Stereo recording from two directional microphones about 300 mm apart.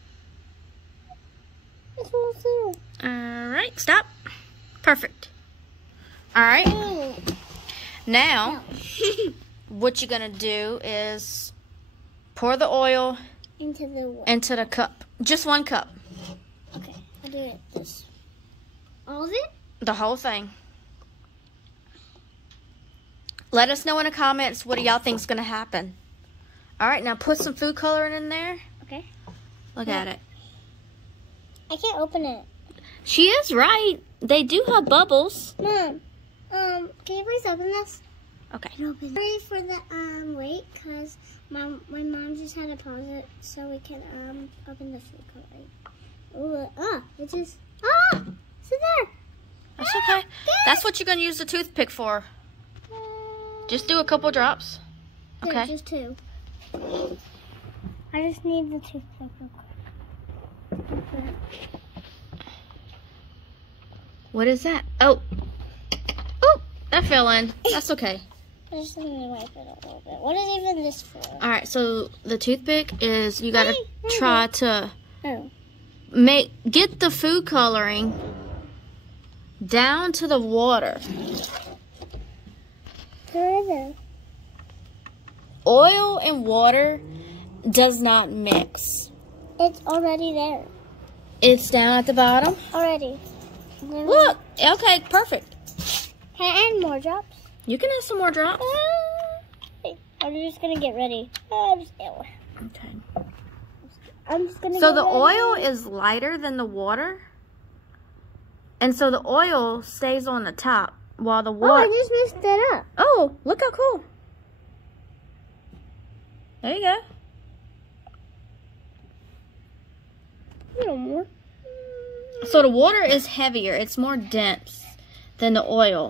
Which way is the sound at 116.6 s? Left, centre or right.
Centre.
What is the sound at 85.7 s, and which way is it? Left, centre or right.
A child's voice, centre.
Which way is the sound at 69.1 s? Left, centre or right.
Left.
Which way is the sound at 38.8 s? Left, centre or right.
Centre.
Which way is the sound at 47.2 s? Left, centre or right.
Centre.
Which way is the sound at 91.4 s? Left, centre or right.
Left.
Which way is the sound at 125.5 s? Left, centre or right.
Centre.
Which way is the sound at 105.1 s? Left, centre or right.
Centre.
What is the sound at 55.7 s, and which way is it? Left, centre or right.
A woman's voice, centre.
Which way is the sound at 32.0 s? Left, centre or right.
Centre.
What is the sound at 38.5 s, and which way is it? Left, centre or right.
Speech, centre.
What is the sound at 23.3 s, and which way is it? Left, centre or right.
A woman's voice, centre.